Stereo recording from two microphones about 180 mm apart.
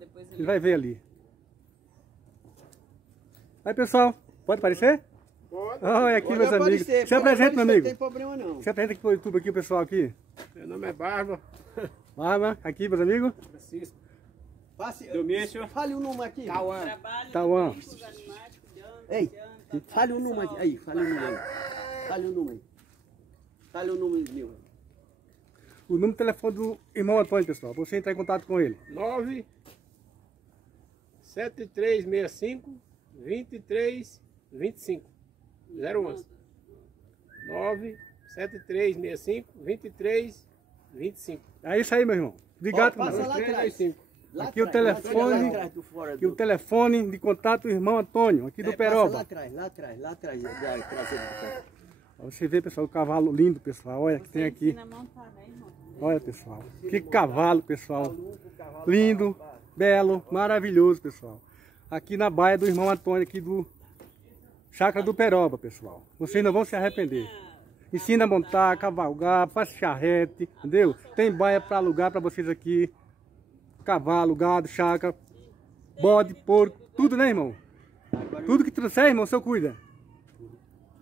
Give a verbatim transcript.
Depois ele vai ver ali. Aí, pessoal, pode aparecer? Pode. Olha aqui, pode meus aparecer, amigos. Se apresenta, meu amigo. Não tem problema não. Se apresenta aqui pro YouTube, aqui, o pessoal aqui. Meu nome é Barba. Barba, aqui, meus amigos. Francisco. Passe, Domício. Fale o nome aqui. Tauan. Tauan. Ei, fale o nome aqui. Aí, fale o nome aí. Fale o nome aí. Fale o nome meu. O número de telefone do irmão Antônio, pessoal. Você entrar em contato com ele. nove sete três seis cinco dois três dois cinco zero onze. nove sete três seis cinco dois três dois cinco. É isso aí, meu irmão. Obrigado, oh, passa lá atrás. Lá aqui atrás, o telefone, lá atrás, fora aqui do... o telefone de contato do irmão Antônio, aqui é, do Peroba. Lá atrás, lá atrás, lá atrás, lá atrás. Você vê, pessoal, o cavalo lindo, pessoal. Olha que tem aqui. Olha, pessoal. Que cavalo, pessoal. Lindo, belo, maravilhoso, pessoal. Aqui na baia do irmão Antônio, aqui do Chácara do Peroba, pessoal. Vocês não vão se arrepender. Ensina a montar, cavalgar, faz charrete, entendeu? Tem baia para alugar para vocês aqui. Cavalo, gado, chácara, bode, porco, tudo, né, irmão? Tudo que trouxer, irmão, o senhor cuida.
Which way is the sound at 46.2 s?
5° left (ahead or behind).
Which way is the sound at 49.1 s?
60° left (ahead or behind).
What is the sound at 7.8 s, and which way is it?
Speech, 60° right (ahead or behind).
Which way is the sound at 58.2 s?
20° left (ahead or behind).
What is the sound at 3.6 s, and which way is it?
Speech, 10° left (ahead or behind).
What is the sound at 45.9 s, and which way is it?
Speech, 15° right (ahead or behind).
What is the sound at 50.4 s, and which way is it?
Speech, 15° left (ahead or behind).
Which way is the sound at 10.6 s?
5° right (ahead or behind).